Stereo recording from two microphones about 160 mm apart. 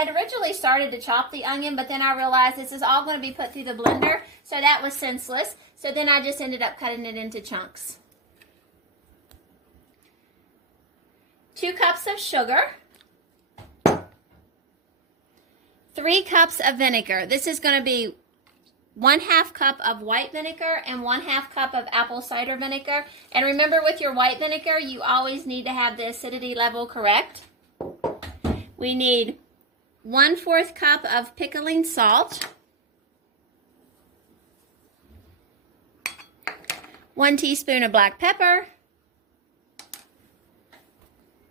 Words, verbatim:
I originally started to chop the onion, but then I realized this is all going to be put through the blender, so that was senseless. So then I just ended up cutting it into chunks. Two cups of sugar. Three cups of vinegar. This is going to be one half cup of white vinegar and one half cup of apple cider vinegar. And remember, with your white vinegar, you always need to have the acidity level correct. We need one fourth cup of pickling salt, one teaspoon of black pepper,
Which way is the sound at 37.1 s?
60° right (ahead or behind).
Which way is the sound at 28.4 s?
45° right (ahead or behind).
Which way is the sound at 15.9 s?
45° right (ahead or behind).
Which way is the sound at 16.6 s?
60° right (ahead or behind).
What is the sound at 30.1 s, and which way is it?
A woman's voice, 70° right (ahead or behind).